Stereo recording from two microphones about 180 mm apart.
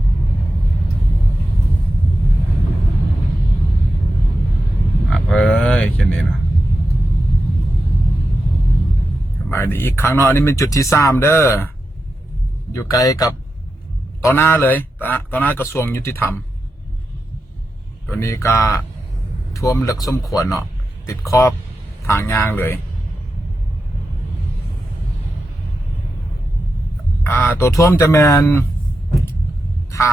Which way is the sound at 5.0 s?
5° left (ahead or behind).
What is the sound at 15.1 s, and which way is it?
Speech, 10° left (ahead or behind).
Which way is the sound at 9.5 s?
15° left (ahead or behind).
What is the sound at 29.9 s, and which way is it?
Speech, 15° left (ahead or behind).